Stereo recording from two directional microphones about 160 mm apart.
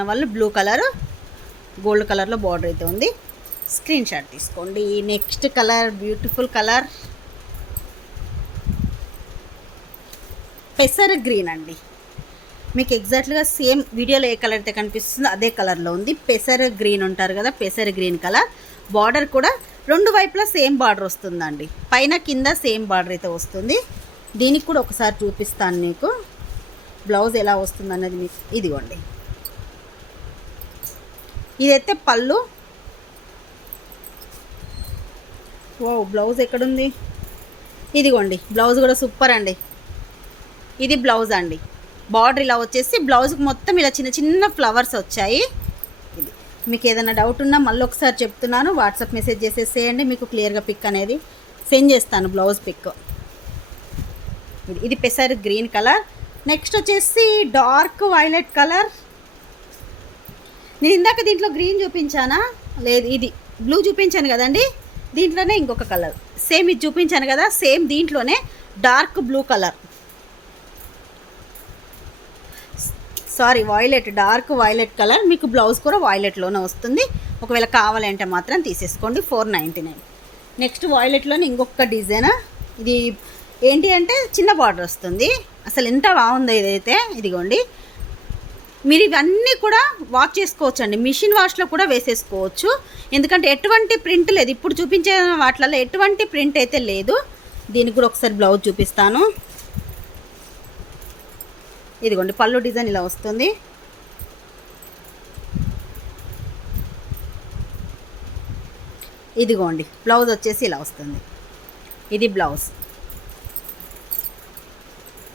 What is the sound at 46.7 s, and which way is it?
A woman's voice, 20° left (ahead or behind).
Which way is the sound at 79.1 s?
10° right (ahead or behind).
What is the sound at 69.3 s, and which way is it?
Speech, 15° right (ahead or behind).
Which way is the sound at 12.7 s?
15° right (ahead or behind).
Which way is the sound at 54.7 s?
10° left (ahead or behind).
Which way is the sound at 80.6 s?
55° left (ahead or behind).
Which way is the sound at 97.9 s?
40° left (ahead or behind).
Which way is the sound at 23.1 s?
15° left (ahead or behind).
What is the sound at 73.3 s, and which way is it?
A woman's voice, 15° left (ahead or behind).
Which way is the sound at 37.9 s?
40° left (ahead or behind).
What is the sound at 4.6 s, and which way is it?
Speech, 35° left (ahead or behind).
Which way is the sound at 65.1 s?
10° right (ahead or behind).